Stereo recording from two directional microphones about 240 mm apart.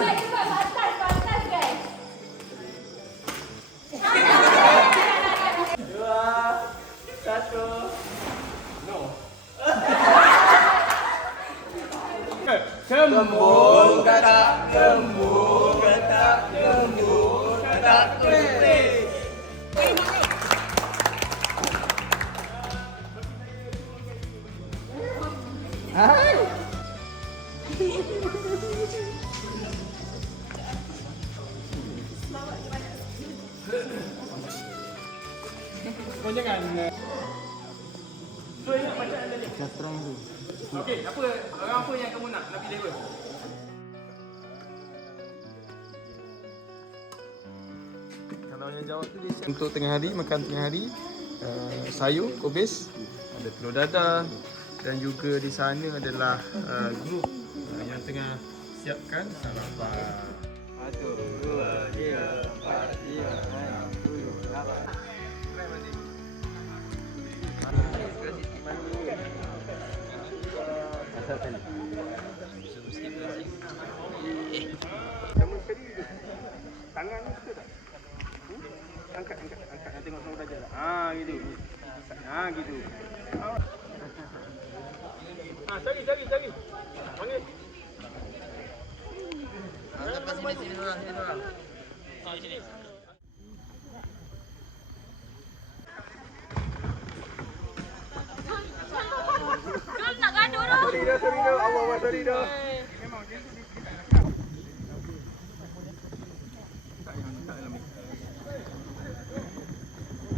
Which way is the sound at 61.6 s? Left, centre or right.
Right.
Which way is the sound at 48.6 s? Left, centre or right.
Centre.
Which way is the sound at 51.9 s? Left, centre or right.
Centre.